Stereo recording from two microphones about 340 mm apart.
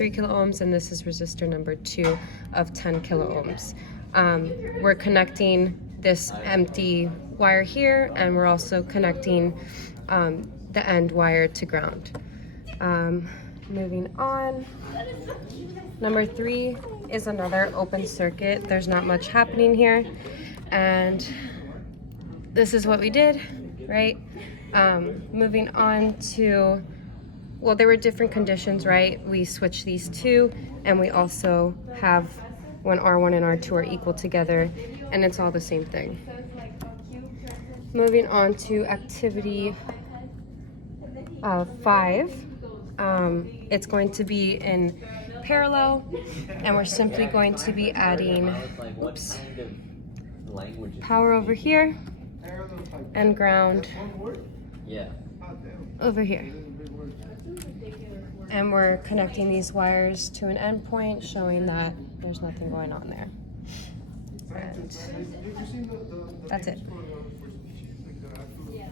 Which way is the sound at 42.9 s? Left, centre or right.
Left.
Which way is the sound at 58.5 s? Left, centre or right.
Left.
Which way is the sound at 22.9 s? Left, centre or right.
Left.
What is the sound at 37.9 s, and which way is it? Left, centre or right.
A woman's voice, left.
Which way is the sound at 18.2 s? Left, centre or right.
Left.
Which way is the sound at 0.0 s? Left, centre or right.
Left.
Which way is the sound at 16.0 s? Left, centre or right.
Centre.